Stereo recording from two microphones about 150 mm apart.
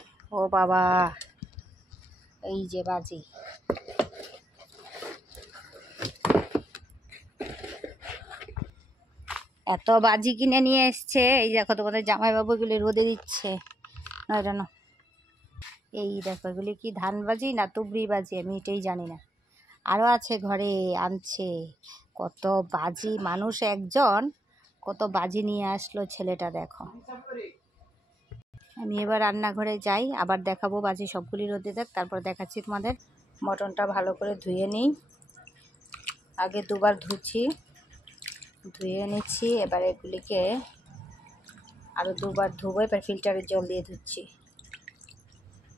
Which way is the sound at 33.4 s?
10° left (ahead or behind).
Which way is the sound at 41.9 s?
10° left (ahead or behind).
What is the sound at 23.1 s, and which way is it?
Speech, 20° right (ahead or behind).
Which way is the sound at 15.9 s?
15° right (ahead or behind).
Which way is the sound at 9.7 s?
30° right (ahead or behind).